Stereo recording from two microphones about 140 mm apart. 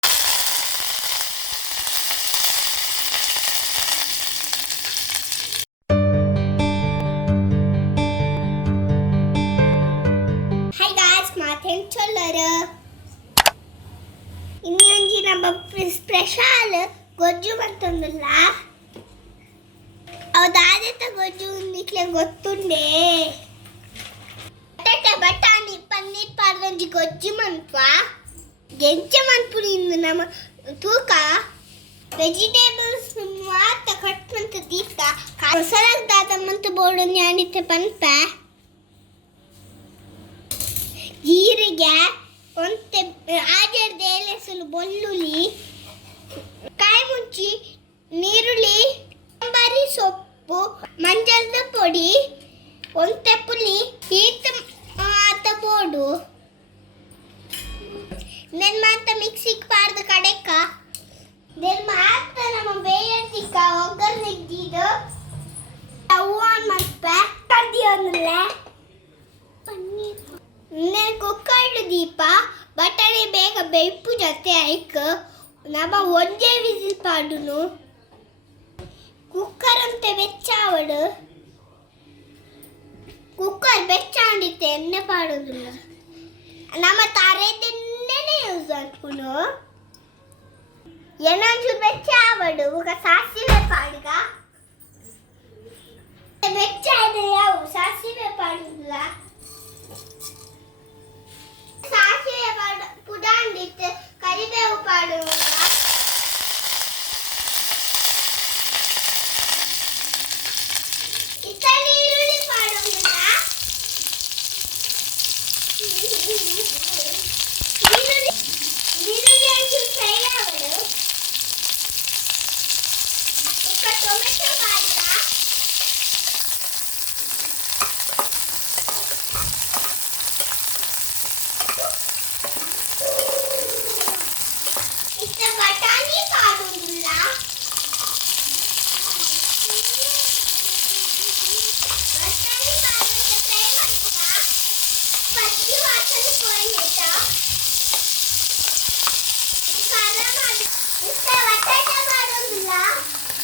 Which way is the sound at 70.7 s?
15° left (ahead or behind).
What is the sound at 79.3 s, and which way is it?
A child's voice, 20° left (ahead or behind).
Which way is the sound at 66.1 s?
20° left (ahead or behind).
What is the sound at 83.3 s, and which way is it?
A child's voice, 10° left (ahead or behind).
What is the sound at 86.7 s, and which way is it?
A child's voice, 15° left (ahead or behind).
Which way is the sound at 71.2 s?
20° left (ahead or behind).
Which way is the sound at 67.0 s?
20° left (ahead or behind).